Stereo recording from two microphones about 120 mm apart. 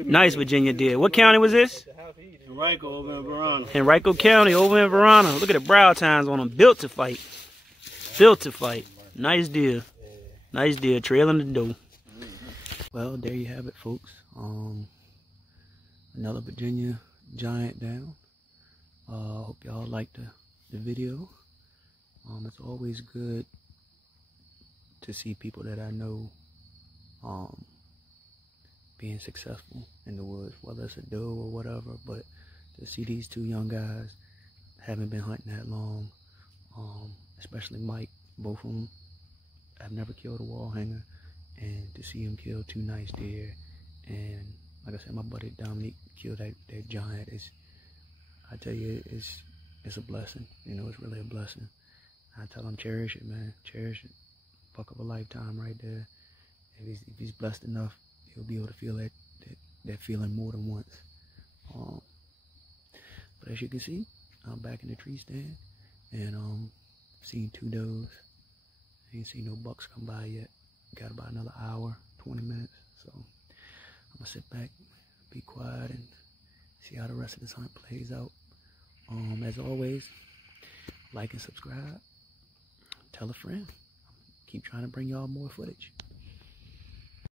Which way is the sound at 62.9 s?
15° right (ahead or behind).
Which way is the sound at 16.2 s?
15° right (ahead or behind).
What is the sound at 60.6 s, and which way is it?
Speech, 25° right (ahead or behind).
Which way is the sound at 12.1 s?
25° right (ahead or behind).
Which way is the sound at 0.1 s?
5° left (ahead or behind).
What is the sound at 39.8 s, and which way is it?
Cricket, 15° right (ahead or behind).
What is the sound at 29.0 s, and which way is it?
Speech, 15° right (ahead or behind).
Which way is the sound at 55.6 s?
25° right (ahead or behind).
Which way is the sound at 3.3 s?
35° right (ahead or behind).